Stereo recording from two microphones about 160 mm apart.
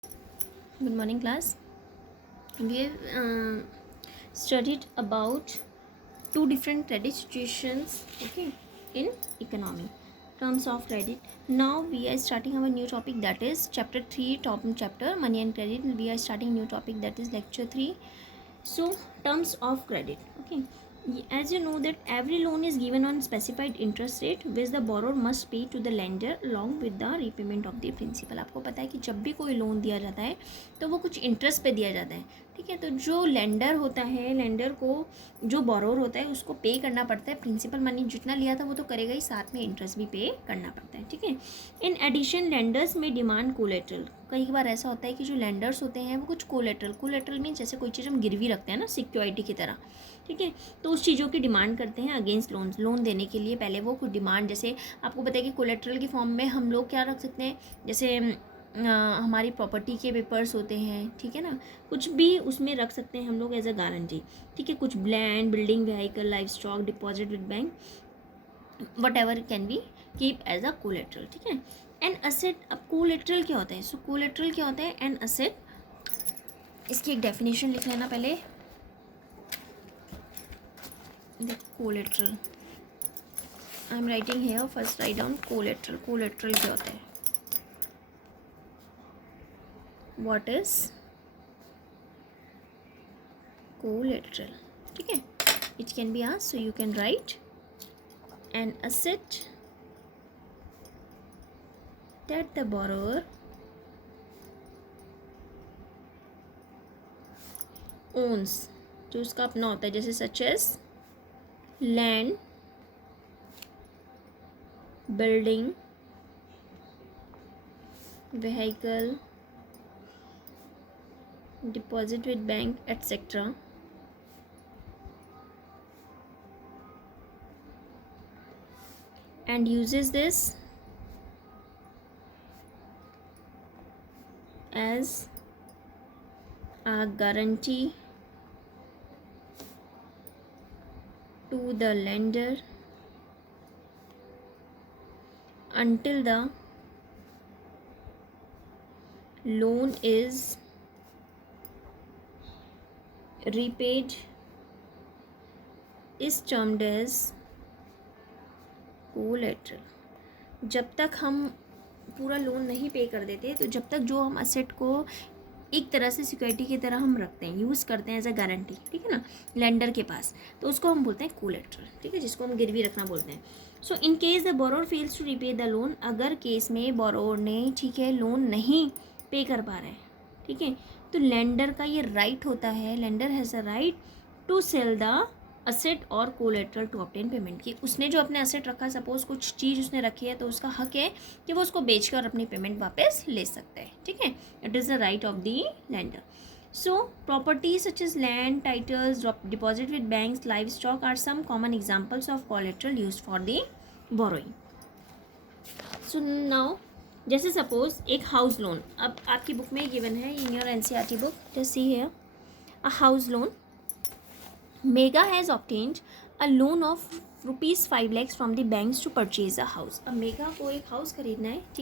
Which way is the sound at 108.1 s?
35° right (ahead or behind).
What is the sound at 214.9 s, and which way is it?
A woman's voice, 45° right (ahead or behind).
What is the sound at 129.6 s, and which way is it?
A woman's voice, 35° left (ahead or behind).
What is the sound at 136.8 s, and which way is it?
A woman's voice, 45° right (ahead or behind).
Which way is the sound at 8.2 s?
35° right (ahead or behind).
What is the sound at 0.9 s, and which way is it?
A woman's voice, 50° right (ahead or behind).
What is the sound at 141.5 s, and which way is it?
A woman's voice, 45° right (ahead or behind).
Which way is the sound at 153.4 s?
35° right (ahead or behind).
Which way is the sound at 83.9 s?
55° right (ahead or behind).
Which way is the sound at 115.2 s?
45° right (ahead or behind).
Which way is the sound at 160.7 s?
40° right (ahead or behind).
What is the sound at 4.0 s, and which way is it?
Speech, 45° right (ahead or behind).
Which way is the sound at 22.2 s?
40° right (ahead or behind).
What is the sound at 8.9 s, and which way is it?
Speech, 55° right (ahead or behind).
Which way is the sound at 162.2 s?
65° right (ahead or behind).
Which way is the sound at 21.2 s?
45° right (ahead or behind).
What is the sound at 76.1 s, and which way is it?
Keys jangling, 55° right (ahead or behind).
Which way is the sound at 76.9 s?
60° right (ahead or behind).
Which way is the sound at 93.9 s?
45° right (ahead or behind).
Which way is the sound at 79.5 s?
50° left (ahead or behind).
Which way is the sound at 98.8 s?
45° right (ahead or behind).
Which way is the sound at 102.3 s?
45° right (ahead or behind).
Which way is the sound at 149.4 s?
45° right (ahead or behind).